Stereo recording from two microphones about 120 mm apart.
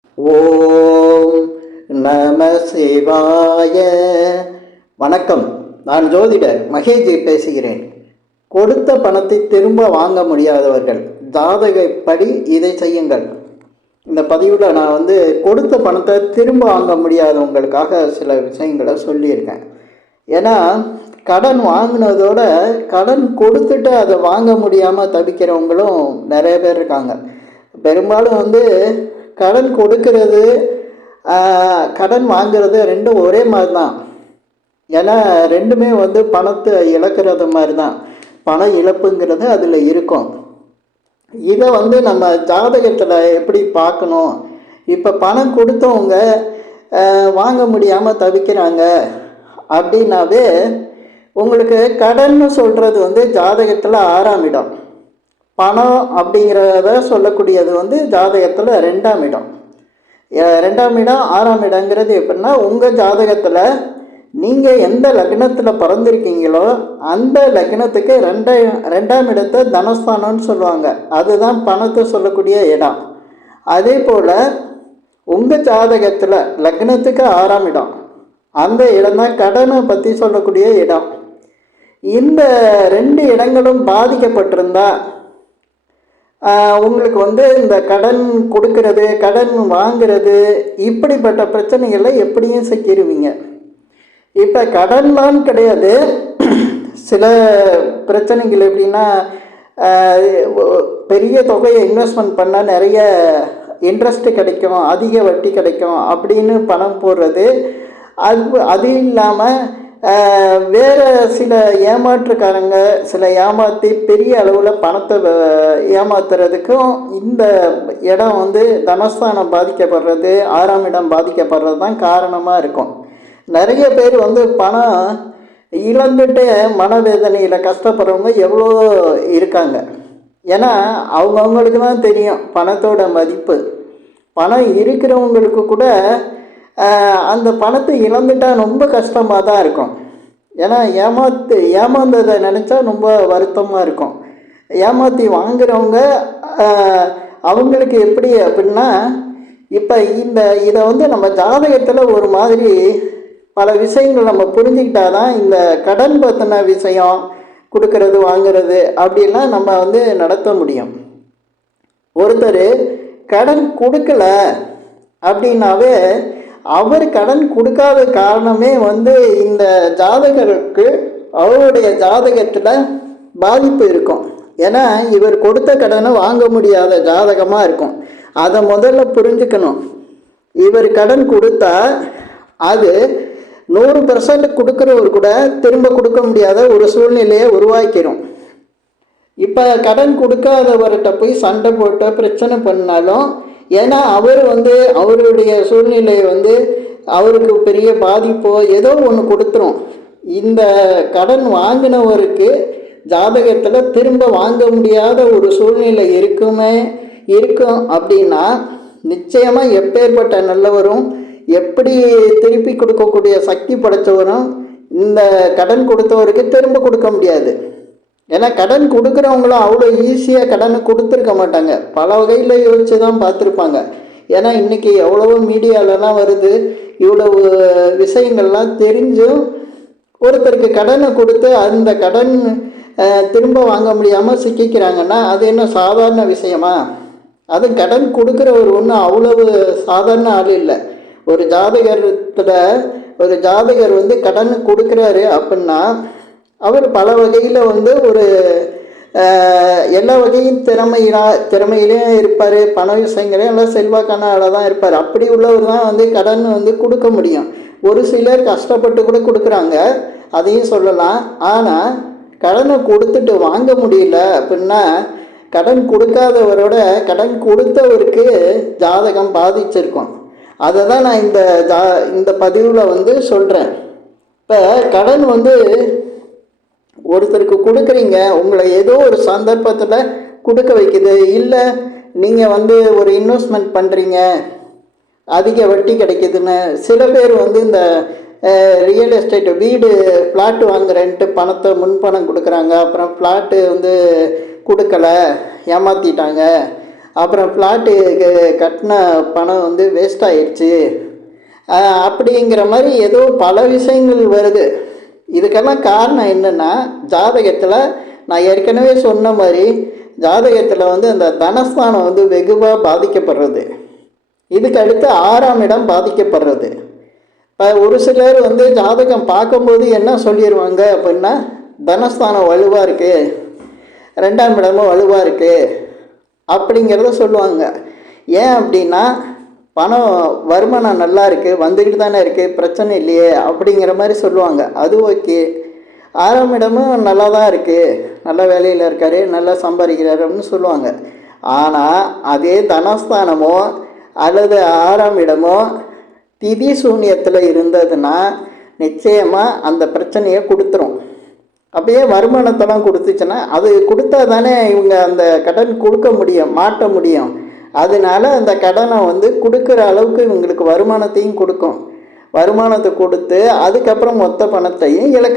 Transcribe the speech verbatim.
ஓம் நம சிவாய. வணக்கம், நான் ஜோதிடர் மகேஷ்ஜி பேசுகிறேன். கொடுத்த பணத்தை திரும்ப வாங்க முடியாதவர்கள் ஜாதகப்படி இதை செய்யுங்கள். இந்த பதிவில் நான் வந்து கொடுத்த பணத்தை திரும்ப வாங்க முடியாதவங்களுக்காக சில விஷயங்களை சொல்லியிருக்கேன். ஏன்னா கடன் வாங்கினதோட கடன் கொடுத்துட்டு அதை வாங்க முடியாமல் தவிக்கிறவங்களும் நிறைய பேர் இருக்காங்க. பெரும்பாலும் வந்து கடன் கொடுக்கறது கடன் வாங்கிறது ரெண்டும் ஒரே மாதிரி தான். ஏன்னா ரெண்டுமே வந்து பணத்தை இழக்கிறது மாதிரி தான். பண இழப்புங்கிறது அதில் இருக்கும். இதை வந்து நம்ம ஜாதகத்தில் எப்படி பார்க்கணும்? இப்போ பணம் கொடுத்தவங்க வாங்க முடியாமல் தவிக்கிறாங்க அப்படின்னாவே உங்களுக்கு கடன்னு சொல்கிறது வந்து ஜாதகத்தில் ஆறாம் இடம், பணம் அப்படிங்கிறத சொல்லக்கூடியது வந்து ஜாதகத்தில் ரெண்டாம் இடம். ரெண்டாம் இடம் ஆறாம் இடங்கிறது எப்படின்னா, உங்கள் ஜாதகத்தில் நீங்கள் எந்த லக்னத்தில் பிறந்திருக்கீங்களோ அந்த லக்னத்துக்கு ரெண்டா ரெண்டாம் இடத்தை தனஸ்தானம்னு சொல்லுவாங்க. அதுதான் பணத்தை சொல்லக்கூடிய இடம். அதே போல் உங்கள் ஜாதகத்தில் லக்னத்துக்கு ஆறாம் இடம், அந்த இடம் தான் கடனை பற்றி சொல்லக்கூடிய இடம். இந்த ரெண்டு இடங்களும் பாதிக்கப்பட்டிருந்தா உங்களுக்கு வந்து இந்த கடன் கொடுக்கறது கடன் வாங்கிறது இப்படிப்பட்ட பிரச்சனைகளை எப்படியும் சிக்கிடுவீங்க. இப்போ கடன்லாம் கிடையாது. சில பிரச்சனைகள் எப்படின்னா, பெரிய தொகையை இன்வெஸ்ட்மெண்ட் பண்ணால் நிறைய இன்ட்ரெஸ்ட்டு கிடைக்கும், அதிக வட்டி கிடைக்கும் அப்படின்னு பணம் போடுறது. அது அது இல்லாமல் வேறு சில ஏமாற்றுக்காரங்க சில ஏமாற்றி பெரிய அளவில் பணத்தை ஏமாத்துறதுக்கும் இந்த இடம் வந்து தனஸ்தானம் பாதிக்கப்படுறது, ஆறாம் இடம் பாதிக்கப்படுறது தான் காரணமாக இருக்கும். நிறைய பேர் வந்து பணம் இழந்துட்டு மனவேதனையில் கஷ்டப்படுறவங்க எவ்வளோ இருக்காங்க. ஏன்னா அவங்கவுங்களுக்கு தான் தெரியும் பணத்தோட மதிப்பு. பணம் இருக்கிறவங்களுக்கு கூட அந்த பணத்தை இழந்துட்டால் ரொம்ப கஷ்டமாக தான் இருக்கும். ஏன்னா ஏமாத்து ஏமாந்ததை நினச்சா ரொம்ப வருத்தமாக இருக்கும். ஏமாற்றி வாங்குறவங்க அவங்களுக்கு எப்படி அப்படின்னா, இப்போ இந்த இதை வந்து நம்ம ஜாதகத்தில் ஒரு மாதிரி பல விஷயங்கள் நம்ம புரிஞ்சுக்கிட்டா தான் இந்த கடன் பற்றின விஷயம் கொடுக்கறது வாங்கிறது அப்படிலாம் நம்ம வந்து நடத்த முடியும். ஒருத்தர் கடன் கொடுக்கல அப்படின்னாவே அவர் கடன் கொடுக்காத காரணமே வந்து இந்த ஜாதகருக்கு அவருடைய ஜாதகத்தில் பாதிப்பு இருக்கும். ஏன்னா இவர் கொடுத்த கடனை வாங்க முடியாத ஜாதகமாக இருக்கும். அதை முதல்ல புரிஞ்சுக்கணும். இவர் கடன் கொடுத்தா அது நூறு பர்சன்ட் கொடுக்குறவர் கூட திரும்ப கொடுக்க முடியாத ஒரு சூழ்நிலையை உருவாக்கிடும். இப்போ கடன் கொடுக்காதவர்கிட்ட போய் சண்டை போட்டு பிரச்சனை பண்ணாலும், ஏன்னா அவர் வந்து அவருடைய சூழ்நிலை வந்து அவருக்கு பெரிய பாதிப்போ ஏதோ ஒன்று கொடுத்துரும். இந்த கடன் வாங்கினவருக்கு ஜாதகத்தில் திரும்ப வாங்க முடியாத ஒரு சூழ்நிலை இருக்குமே இருக்கும் அப்படின்னா நிச்சயமாக எப்பேற்பட்ட நல்லவரும் எப்படி திருப்பி கொடுக்கக்கூடிய சக்தி படைத்தவரும் இந்த கடன் கொடுத்தவருக்கு திரும்ப கொடுக்க முடியாது. ஏன்னா கடன் கொடுக்குறவங்களும் அவ்வளோ ஈஸியாக கடனை கொடுத்துருக்க மாட்டாங்க, பல வகையில் யோசித்து தான் பார்த்துருப்பாங்க. ஏன்னா இன்றைக்கி எவ்வளவோ மீடியாலலாம் வருது, இவ்வளவு விஷயங்கள்லாம் தெரிஞ்சும் ஒருத்தருக்கு கடனை கொடுத்து அந்த கடன் திரும்ப வாங்க முடியாமல் சிக்கிக்கிறாங்கன்னா அது என்ன சாதாரண விஷயமா? அது கடன் கொடுக்குறவர் ஒன்றும் அவ்வளவு சாதாரண ஆள் இல்லை. ஒரு ஜாதகத்தில் ஒரு ஜாதகர் வந்து கடன் கொடுக்குறாரு அப்படின்னா அவர் பல வகையில் வந்து ஒரு எல்லா வகையும் திறமையிலா திறமையிலையும் இருப்பார், பண விஷயங்களையும் எல்லாம் செல்வாக்கான ஆளாக தான் இருப்பார். அப்படி உள்ளவர் தான் வந்து கடன் வந்து கொடுக்க முடியும். ஒரு சிலர் கஷ்டப்பட்டு கூட கொடுக்குறாங்க, அதையும் சொல்லலாம். ஆனால் கடனை கொடுத்துட்டு வாங்க முடியல அப்படின்னா கடன் கொடுக்காதவரோட கடன் கொடுத்தவருக்கு ஜாதகம் பாதிச்சிருக்கும். அதை தான் நான் இந்த ஜா இந்த பதிவில் வந்து சொல்கிறேன். இப்போ கடன் வந்து ஒருத்தருக்கு கொடுக்குறீங்க, உங்களை ஏதோ ஒரு சந்தர்ப்பத்தில் கொடுக்க வைக்குது. இல்லை நீங்கள் வந்து ஒரு இன்வெஸ்ட்மெண்ட் பண்ணுறீங்க, அதிக வட்டி கிடைக்குதுன்னு. சில பேர் வந்து இந்த ரியல் எஸ்டேட் வீடு ஃப்ளாட்டு வாங்குறேன்ட்டு பணத்தை முன்பணம் கொடுக்குறாங்க, அப்புறம் ஃப்ளாட்டு வந்து கொடுக்கலை, ஏமாற்றிட்டாங்க, அப்புறம் ஃப்ளாட்டு கட்டின பணம் வந்து வேஸ்ட் ஆகிடுச்சு அப்படிங்கிற மாதிரி ஏதோ பல விஷயங்கள் வருது. இதுக்கெல்லாம் காரணம் என்னென்னா ஜாதகத்தில் நான் ஏற்கனவே சொன்ன மாதிரி ஜாதகத்தில் வந்து அந்த தனஸ்தானம் வந்து வெகுவாக பாதிக்கப்படுறது, இதுக்கு அடுத்து ஆறாம் இடம் பாதிக்கப்படுறது. இப்போ ஒரு சிலர் வந்து ஜாதகம் பார்க்கும்போது என்ன சொல்லிடுவாங்க அப்படின்னா தனஸ்தானம் வலுவாக இருக்குது, ரெண்டாம் இடமும் வலுவாக இருக்குது அப்படிங்கிறத சொல்லுவாங்க. ஏன் அப்படின்னா பணம் வருமானம் நல்லா இருக்குது, வந்துக்கிட்டு தானே இருக்குது, பிரச்சனை இல்லையே அப்படிங்கிற மாதிரி சொல்லுவாங்க. அது ஓகே. ஆறாம் இடமும் நல்லா தான் இருக்குது, நல்ல வேலையில் இருக்கார், நல்லா சம்பாதிக்கிறாரு அப்படின்னு சொல்லுவாங்க. ஆனால் அதே தனஸ்தானமோ அல்லது ஆறாம் இடமோ திதி சூன்யத்தில் இருந்ததுன்னா நிச்சயமாக அந்த பிரச்சனையை கொடுத்துரும். அப்படியே வருமானத்தெல்லாம் கொடுத்துச்சுன்னா அது கொடுத்தா தானே இவங்க அந்த கடன் கொடுக்க முடியும், மாட்ட முடியும். அதனால அந்த கடனை வந்து கொடுக்குற அளவுக்கு இவங்களுக்கு வருமானத்தையும் கொடுக்கும். வருமானத்தை கொடுத்து அதுக்கப்புறம் மொத்த பணத்தையும் இழக்க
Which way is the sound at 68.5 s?
20° left (ahead or behind).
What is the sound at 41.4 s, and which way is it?
A man's voice, 30° left (ahead or behind).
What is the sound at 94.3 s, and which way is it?
A man's voice, 20° left (ahead or behind).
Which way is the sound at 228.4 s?
35° left (ahead or behind).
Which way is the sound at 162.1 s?
20° left (ahead or behind).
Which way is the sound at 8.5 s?
30° left (ahead or behind).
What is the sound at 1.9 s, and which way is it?
Mantra, 30° left (ahead or behind).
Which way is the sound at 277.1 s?
35° left (ahead or behind).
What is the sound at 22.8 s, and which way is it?
A man's voice, 25° left (ahead or behind).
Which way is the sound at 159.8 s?
20° left (ahead or behind).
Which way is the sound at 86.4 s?
15° left (ahead or behind).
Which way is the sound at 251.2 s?
25° left (ahead or behind).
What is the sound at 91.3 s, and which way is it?
A man's voice, 20° left (ahead or behind).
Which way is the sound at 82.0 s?
20° left (ahead or behind).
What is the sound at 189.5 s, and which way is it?
A man's voice, 45° left (ahead or behind).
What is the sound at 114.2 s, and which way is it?
A man's voice, 20° left (ahead or behind).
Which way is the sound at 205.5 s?
50° left (ahead or behind).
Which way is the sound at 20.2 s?
25° left (ahead or behind).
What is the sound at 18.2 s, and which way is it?
Mantra, 35° left (ahead or behind).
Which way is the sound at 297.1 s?
30° left (ahead or behind).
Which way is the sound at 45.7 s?
25° left (ahead or behind).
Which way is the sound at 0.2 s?
50° left (ahead or behind).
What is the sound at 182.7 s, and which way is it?
A man's voice, 30° left (ahead or behind).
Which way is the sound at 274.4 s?
45° left (ahead or behind).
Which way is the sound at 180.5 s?
25° left (ahead or behind).